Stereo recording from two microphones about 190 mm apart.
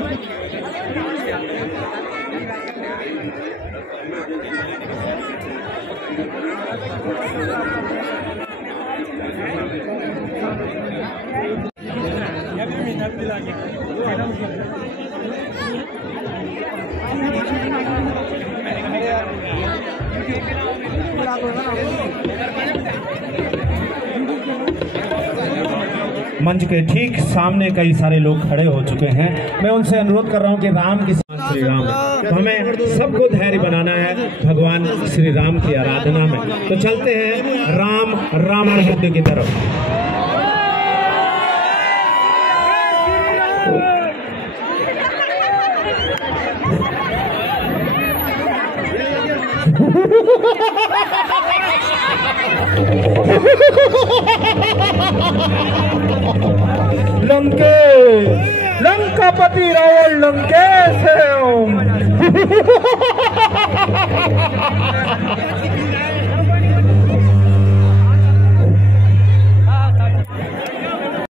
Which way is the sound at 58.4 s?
40° right (ahead or behind).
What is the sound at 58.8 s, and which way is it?
A man's voice, 15° right (ahead or behind).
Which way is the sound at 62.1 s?
10° right (ahead or behind).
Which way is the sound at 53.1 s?
10° right (ahead or behind).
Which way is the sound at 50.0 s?
10° left (ahead or behind).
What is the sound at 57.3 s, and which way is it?
Speech, 25° right (ahead or behind).